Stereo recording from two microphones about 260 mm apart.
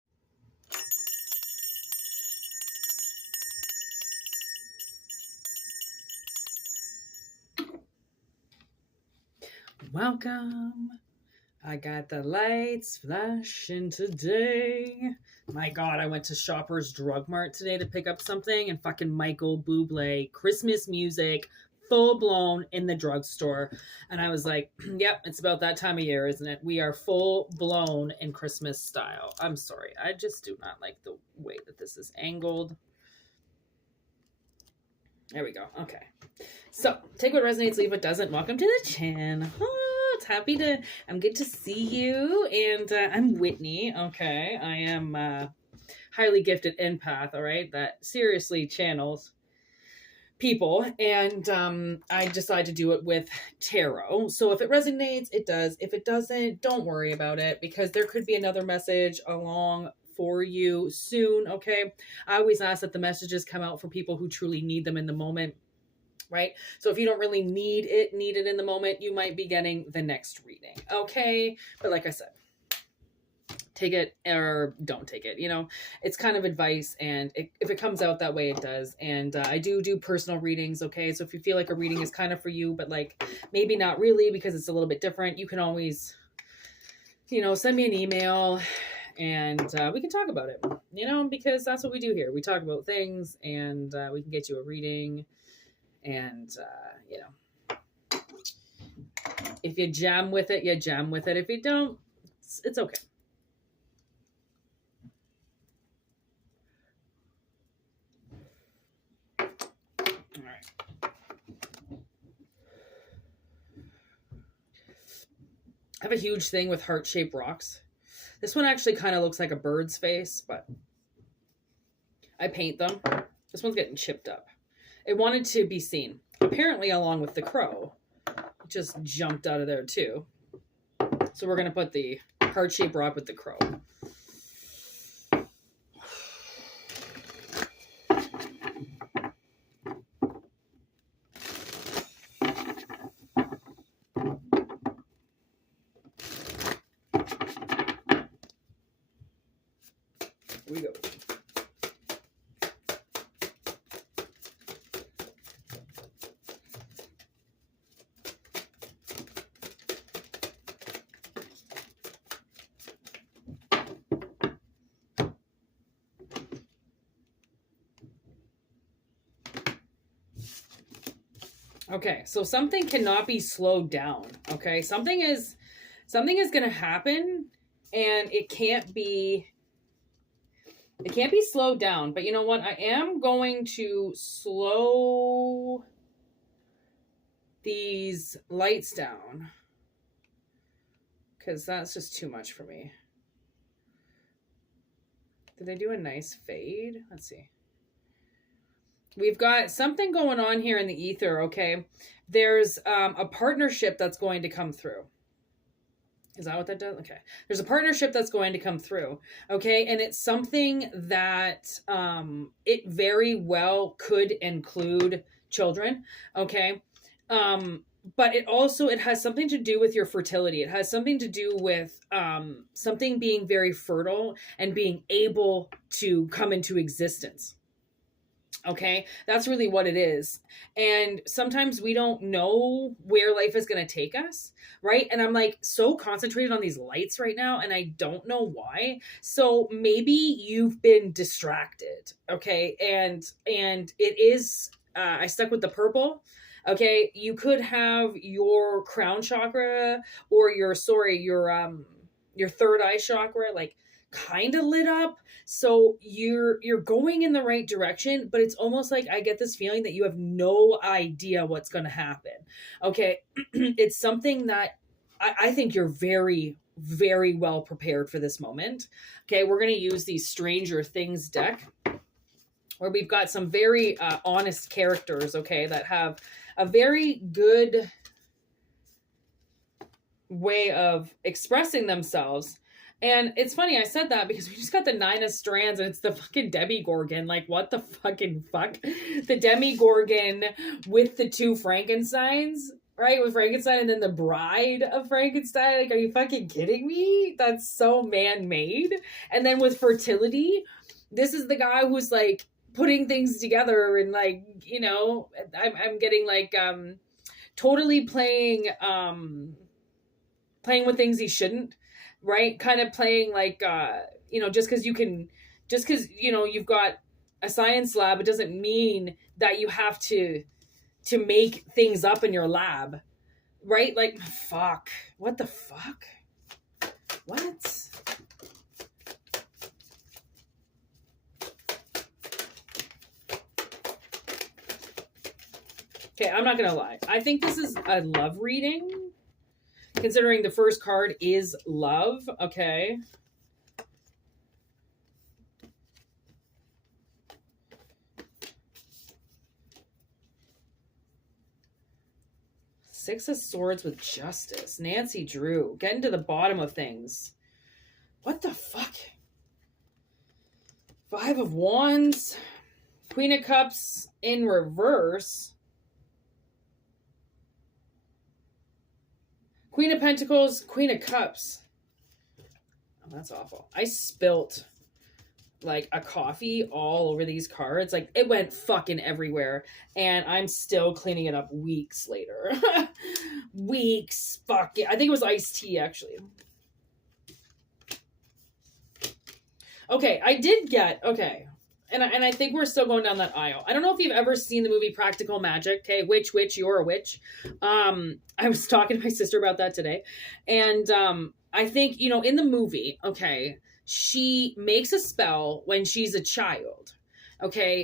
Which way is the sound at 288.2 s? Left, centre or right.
Centre.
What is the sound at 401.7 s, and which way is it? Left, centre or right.
Speech, centre.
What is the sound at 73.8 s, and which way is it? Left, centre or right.
Speech, centre.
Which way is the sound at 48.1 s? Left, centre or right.
Centre.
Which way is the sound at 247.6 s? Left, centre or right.
Centre.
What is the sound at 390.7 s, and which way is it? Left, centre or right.
Speech, centre.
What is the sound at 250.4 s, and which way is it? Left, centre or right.
Speech, centre.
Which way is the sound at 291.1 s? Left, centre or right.
Centre.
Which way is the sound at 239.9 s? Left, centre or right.
Centre.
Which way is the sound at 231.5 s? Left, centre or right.
Centre.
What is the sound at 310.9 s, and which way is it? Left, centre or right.
Speech, centre.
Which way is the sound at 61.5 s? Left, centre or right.
Centre.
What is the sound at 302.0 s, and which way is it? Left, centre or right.
Speech, centre.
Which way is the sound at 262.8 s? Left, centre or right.
Centre.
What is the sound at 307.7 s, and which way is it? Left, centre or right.
Speech, centre.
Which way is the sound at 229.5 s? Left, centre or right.
Centre.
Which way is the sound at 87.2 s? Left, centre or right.
Centre.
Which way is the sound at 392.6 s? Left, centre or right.
Centre.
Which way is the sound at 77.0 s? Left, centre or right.
Centre.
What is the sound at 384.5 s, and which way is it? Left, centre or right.
Speech, centre.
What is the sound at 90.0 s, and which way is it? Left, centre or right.
Speech, centre.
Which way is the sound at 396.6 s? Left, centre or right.
Centre.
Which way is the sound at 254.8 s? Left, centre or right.
Centre.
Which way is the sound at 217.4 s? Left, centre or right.
Centre.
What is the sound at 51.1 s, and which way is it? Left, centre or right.
Speech, centre.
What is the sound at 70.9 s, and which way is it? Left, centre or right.
Speech, centre.